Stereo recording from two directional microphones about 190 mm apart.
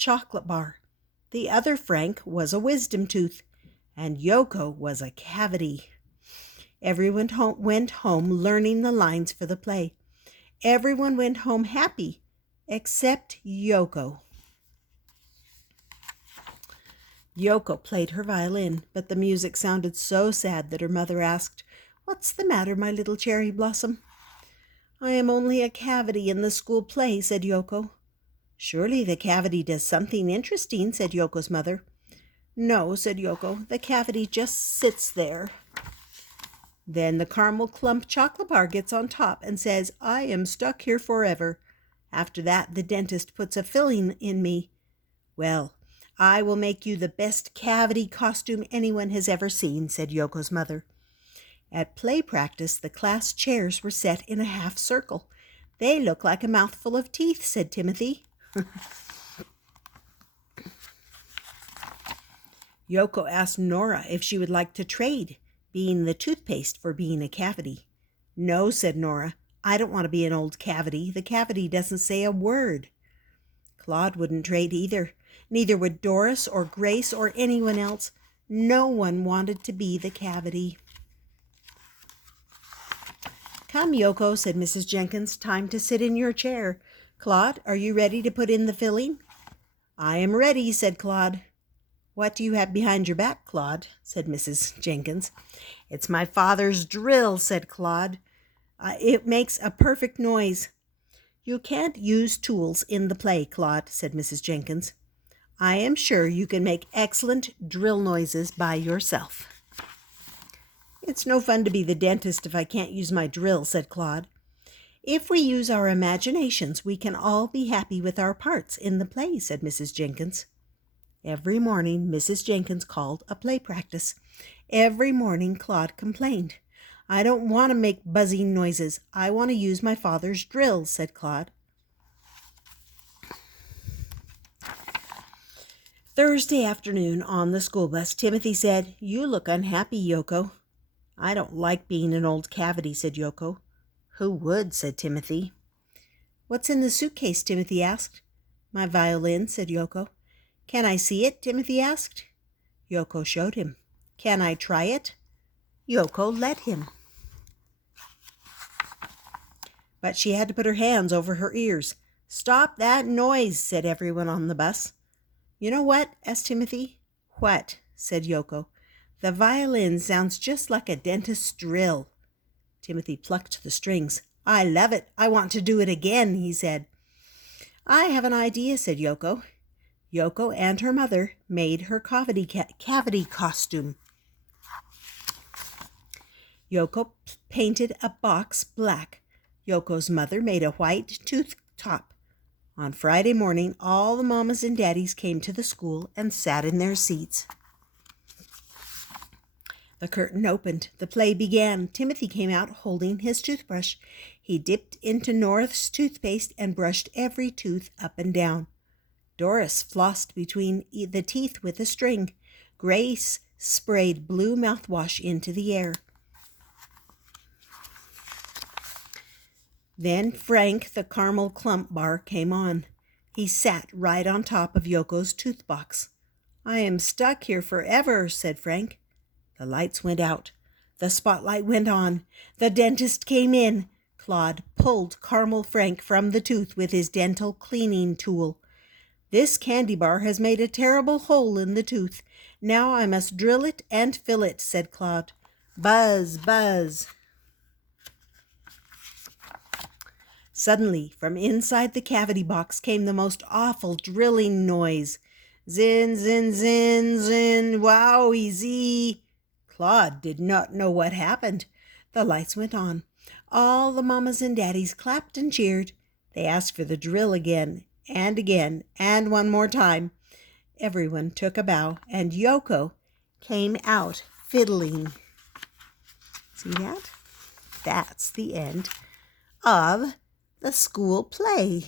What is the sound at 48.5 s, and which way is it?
Speech, 40° right (ahead or behind).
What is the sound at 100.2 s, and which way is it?
Speech, 50° right (ahead or behind).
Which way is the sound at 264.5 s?
35° right (ahead or behind).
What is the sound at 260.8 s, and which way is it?
A woman's voice, 55° right (ahead or behind).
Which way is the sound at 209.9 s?
50° right (ahead or behind).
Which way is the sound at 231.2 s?
50° right (ahead or behind).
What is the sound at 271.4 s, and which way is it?
Speech, 35° right (ahead or behind).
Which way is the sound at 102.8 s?
35° right (ahead or behind).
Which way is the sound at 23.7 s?
35° right (ahead or behind).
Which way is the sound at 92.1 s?
55° right (ahead or behind).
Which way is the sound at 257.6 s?
40° right (ahead or behind).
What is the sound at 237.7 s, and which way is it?
Speech, 35° right (ahead or behind).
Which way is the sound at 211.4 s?
50° right (ahead or behind).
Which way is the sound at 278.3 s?
15° right (ahead or behind).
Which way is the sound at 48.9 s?
50° right (ahead or behind).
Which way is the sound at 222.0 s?
35° right (ahead or behind).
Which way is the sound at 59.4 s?
25° left (ahead or behind).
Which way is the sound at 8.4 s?
50° right (ahead or behind).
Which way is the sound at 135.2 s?
15° right (ahead or behind).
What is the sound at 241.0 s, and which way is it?
Speech, 55° right (ahead or behind).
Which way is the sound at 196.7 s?
15° left (ahead or behind).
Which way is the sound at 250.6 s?
30° right (ahead or behind).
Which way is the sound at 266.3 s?
35° right (ahead or behind).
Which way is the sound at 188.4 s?
35° right (ahead or behind).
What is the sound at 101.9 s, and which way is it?
Speech, 55° right (ahead or behind).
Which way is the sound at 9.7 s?
35° right (ahead or behind).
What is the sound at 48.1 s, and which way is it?
Speech, 50° right (ahead or behind).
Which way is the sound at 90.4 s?
45° right (ahead or behind).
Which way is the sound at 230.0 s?
30° right (ahead or behind).